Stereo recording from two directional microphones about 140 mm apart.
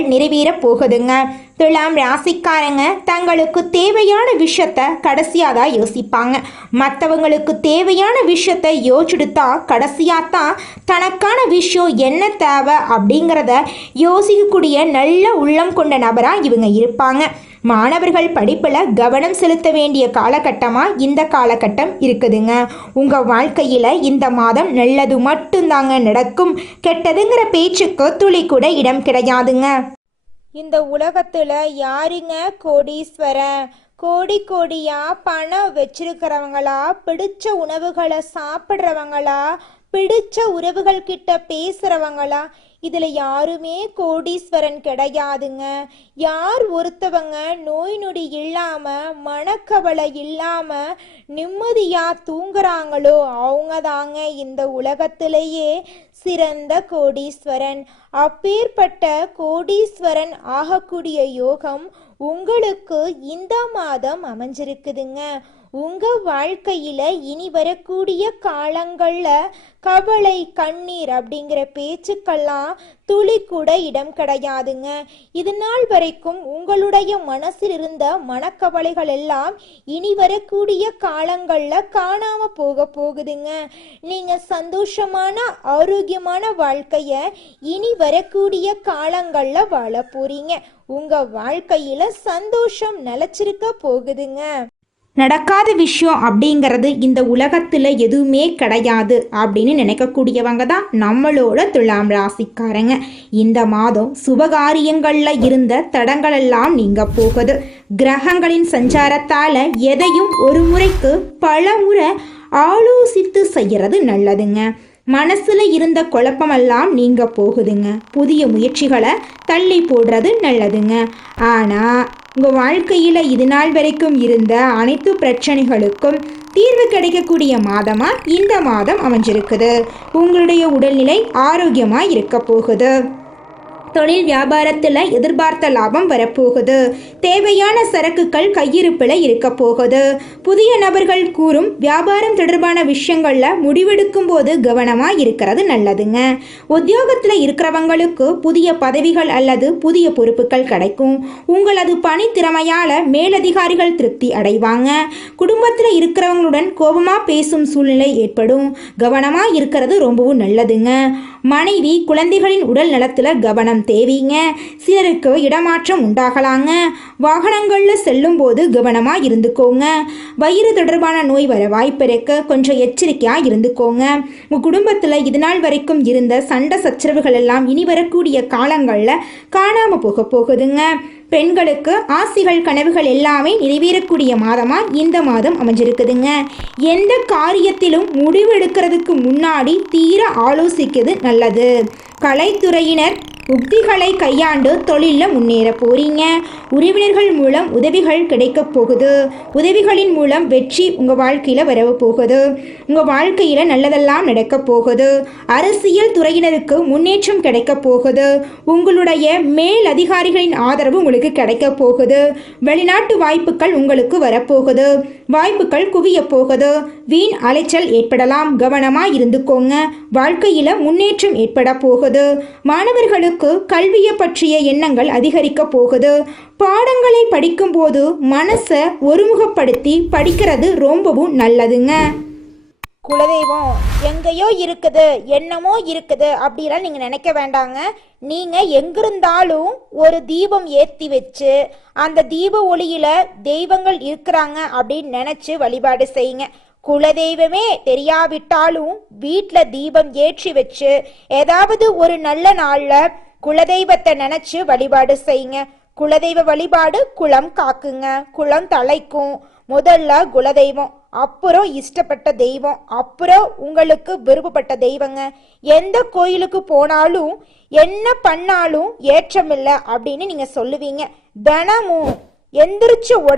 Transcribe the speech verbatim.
நிறைவேறப் போகுதுங்க. துலாம் ராசிக்காரங்க தங்களுக்கு தேவையான விஷயத்த கடைசியாக தான் யோசிப்பாங்க. மற்றவங்களுக்கு தேவையான விஷயத்த யோசிச்சுடுத்தா கடைசியாக தான் தனக்கான விஷயம் என்ன தேவை அப்படிங்கிறத யோசிக்கக்கூடிய நல்ல உள்ளம் கொண்ட நபராக இவங்க இருப்பாங்க. மாணவர்கள் படிப்பில் கவனம் செலுத்த வேண்டிய காலகட்டமாக இந்த காலகட்டம் இருக்குதுங்க. உங்கள் வாழ்க்கையில் இந்த மாதம் நல்லது மட்டும்தாங்க நடக்கும். கெட்டதுங்கிற பேச்சுக்கு துளி கூட இடம் கிடையாதுங்க. இந்த உலகத்தில் யாருங்க கோடீஸ்வரன்? கோடி கோடியாக பணம் வச்சிருக்கிறவங்களா, பிடிச்ச உணவுகளை சாப்பிட்றவங்களா, பிடிச்ச உறவுகள் கிட்ட பேசுகிறவங்களா? இதில் யாருமே கோடீஸ்வரன் கிடையாதுங்க. யார் ஒருத்தவங்க நோய் நொடி இல்லாமல் மனக்கவலை இல்லாமல் நிம்மதியாக தூங்குறாங்களோ அவங்க தாங்க இந்த உலகத்திலேயே சிறந்த கோடீஸ்வரன். அப்பேற்பட்ட கோடீஸ்வரன் ஆகக்கூடிய யோகம் உங்களுக்கு இந்த மாதம் அமைஞ்சிருக்குதுங்க. உங்கள் வாழ்க்கையில் இனி வரக்கூடிய காலங்களில் கவலை கண்ணீர் அப்படிங்கிற பேச்சுக்கெல்லாம் துளி கூட இடம் கிடையாதுங்க. இது நாள் வரைக்கும் உங்களுடைய மனசில் இருந்த மனக்கவலைகள் எல்லாம் இனி வரக்கூடிய காலங்களில் காணாமல் போக போகுதுங்க. நீங்கள் சந்தோஷமான ஆரோக்கியமான வாழ்க்கையை இனி வரக்கூடிய காலங்களில் வாழ போறீங்க. உங்கள் வாழ்க்கையில் சந்தோஷம் நிலச்சிருக்க போகுதுங்க. நடக்காத விஷயம் அப்படிங்கிறது இந்த உலகத்தில் எதுவுமே கிடையாது அப்படின்னு நினைக்கக்கூடியவங்க தான் நம்மளோட துலாம் ராசிக்காரங்க. இந்த மாதம் சுபகாரியங்களில் இருந்த தடங்களெல்லாம் நீங்க போகுது. கிரகங்களின் சஞ்சாரத்தால் எதையும் ஒரு முறைக்கு பல முறை ஆலோசித்து செய்கிறது நல்லதுங்க. மனசுல இருந்த குழப்பமெல்லாம் நீங்க போகுதுங்க. புதிய முயற்சிகளை தள்ளி போடுறது நல்லதுங்க. ஆனால் உங்கள் வாழ்க்கையில் இது நாள் வரைக்கும் இருந்த அனைத்து பிரச்சனைகளுக்கும் தீர்வு கிடைக்கக்கூடிய மாதமாக இந்த மாதம் அமைஞ்சிருக்குது. உங்களுடைய உடல்நிலை ஆரோக்கியமாக இருக்க போகுது. தொழில் வியாபாரத்தில் எதிர்பார்த்த லாபம் வரப்போகுது. தேவையான சரக்குகள் கையிருப்பில் இருக்க போகுது. புதிய நபர்கள் கூறும் வியாபாரம் தொடர்பான விஷயங்களில் முடிவெடுக்கும் போது கவனமாக இருக்கிறது நல்லதுங்க. உத்தியோகத்தில் இருக்கிறவங்களுக்கு புதிய பதவிகள் அல்லது புதிய பொறுப்புகள் கிடைக்கும். உங்களது பணி திறமையால் மேலதிகாரிகள் திருப்தி அடைவாங்க. குடும்பத்தில் இருக்கிறவங்களுடன் கோபமாக பேசும் சூழ்நிலை ஏற்படும். கவனமாக இருக்கிறது ரொம்பவும் நல்லதுங்க. மனைவி குழந்தைகளின் உடல் நலத்தில் கவனம் தேவைங்க. சிலருக்கு இடமாற்றம் உண்டாகலாங்க. வாகனங்களில் செல்லும் போது கவனமாக இருந்துக்கோங்க. வயிறு தொடர்பான நோய் வர வாய்ப்பு இருக்க கொஞ்சம் எச்சரிக்கையாக இருந்துக்கோங்க. உங்கள் குடும்பத்தில் இது நாள் வரைக்கும் இருந்த சண்டை சச்சரவுகள் எல்லாம் இனி வரக்கூடிய காலங்களில் காணாமல் போக போகுதுங்க. பெண்களுக்கு ஆசைகள் கனவுகள் எல்லாமே நிறைவேறக்கூடிய மாதமாக இந்த மாதம் அமைஞ்சிருக்குதுங்க. எந்த காரியத்திலும் முடிவெடுக்கிறதுக்கு முன்னாடி தீர ஆலோசிக்கிறது நல்லது. கலைத்துறையினர் உக்திகளை கையாண்டு தொழிலில் முன்னேற போறீங்க. உறவினர்கள் மூலம் உதவிகள் கிடைக்க போகுது. உதவிகளின் மூலம் வெற்றி உங்கள் வாழ்க்கையில் வரவ போகுது. உங்கள் வாழ்க்கையில் நல்லதெல்லாம் நடக்க போகுது. அரசியல் துறையினருக்கு முன்னேற்றம் கிடைக்க போகுது. உங்களுடைய மேல் அதிகாரிகளின் ஆதரவு உங்களுக்கு கிடைக்க போகுது. வெளிநாட்டு வாய்ப்புகள் உங்களுக்கு வரப்போகுது. வாய்ப்புகள் குவிய போகுது. வீண் அலைச்சல் ஏற்படலாம். கவனமாக இருந்துக்கோங்க. வாழ்க்கையில் முன்னேற்றம் ஏற்பட போகுது. மாணவர்களுக்கு கல்வியை பற்றிய எண்ணங்கள் அதிகரிக்க போகுது. பாடங்களை படிக்கும்போது மனசை ஒருமுகப்படுத்தி படிக்கிறது ரொம்பவும் நல்லதுங்க. குலதெய்வம் எங்கேயோ இருக்குது, என்னமோ இருக்குது அப்படிலாம் நீங்கள் நினைக்க வேண்டாங்க. நீங்கள் எங்கிருந்தாலும் ஒரு தீபம் ஏற்றி வச்சு அந்த தீப ஒளியில் தெய்வங்கள் இருக்கிறாங்க அப்படின்னு நினச்சி வழிபாடு செய்யுங்க. குலதெய்வமே தெரியாவிட்டாலும் வீட்டில் தீபம் ஏற்றி வச்சு ஏதாவது ஒரு நல்ல நாளில் குலதெய்வத்தை நினச்சி வழிபாடு செய்யுங்க. குலதெய்வ வழிபாடு குலம் காக்குங்க, குலம் தலைக்கும். முதல்ல குலதெய்வம், அப்புறம் இஷ்டப்பட்ட தெய்வம், அப்புறம் உங்களுக்கு விருப்பப்பட்ட தெய்வங்க. எந்த கோயிலுக்கு போனாலும் என்ன பண்ணாலும் ஏற்றமில்லை அப்படின்னு நீங்கள் சொல்லுவீங்க. தினமும் எந்திரிச்சு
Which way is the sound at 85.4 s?
25° right (ahead or behind).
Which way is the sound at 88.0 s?
30° right (ahead or behind).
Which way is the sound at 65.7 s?
40° right (ahead or behind).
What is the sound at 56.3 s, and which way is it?
A woman's voice, 35° right (ahead or behind).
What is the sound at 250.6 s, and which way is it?
A woman's voice, centre (ahead or behind).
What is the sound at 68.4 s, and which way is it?
Speech, 30° right (ahead or behind).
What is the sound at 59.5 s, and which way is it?
A woman's voice, 10° right (ahead or behind).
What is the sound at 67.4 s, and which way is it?
A woman's voice, 5° right (ahead or behind).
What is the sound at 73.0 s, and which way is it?
A woman's voice, 35° right (ahead or behind).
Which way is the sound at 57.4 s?
30° right (ahead or behind).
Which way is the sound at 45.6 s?
30° right (ahead or behind).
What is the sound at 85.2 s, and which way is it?
Speech, 5° right (ahead or behind).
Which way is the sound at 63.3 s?
35° right (ahead or behind).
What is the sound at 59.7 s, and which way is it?
A woman's voice, 30° right (ahead or behind).